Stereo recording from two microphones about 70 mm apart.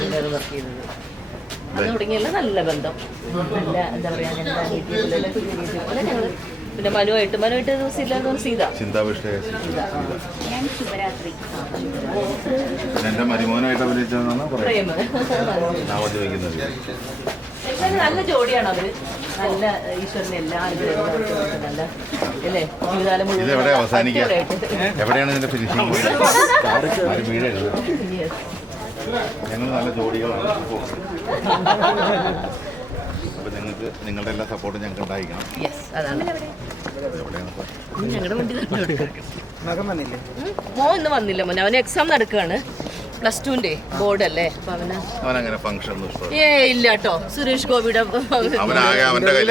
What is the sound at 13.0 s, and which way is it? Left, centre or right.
A woman's voice, centre.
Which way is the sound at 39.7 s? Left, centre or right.
Left.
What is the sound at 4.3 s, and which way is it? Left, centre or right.
A woman's voice, centre.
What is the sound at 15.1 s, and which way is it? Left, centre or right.
Speech, centre.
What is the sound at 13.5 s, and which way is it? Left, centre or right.
Speech, left.